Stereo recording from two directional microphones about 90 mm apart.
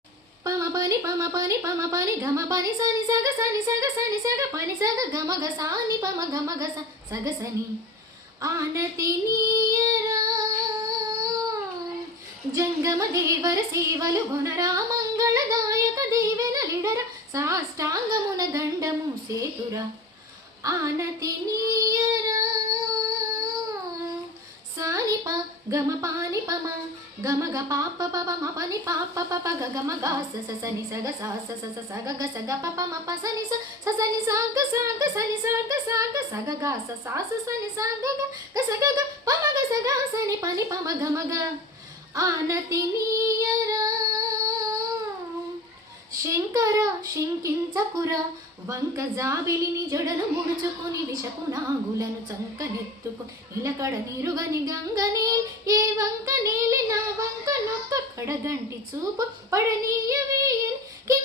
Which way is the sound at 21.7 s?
40° right (ahead or behind).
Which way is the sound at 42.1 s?
35° right (ahead or behind).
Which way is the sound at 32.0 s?
40° right (ahead or behind).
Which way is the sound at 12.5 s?
35° right (ahead or behind).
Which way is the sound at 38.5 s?
40° right (ahead or behind).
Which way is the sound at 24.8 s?
35° right (ahead or behind).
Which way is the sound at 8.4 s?
40° right (ahead or behind).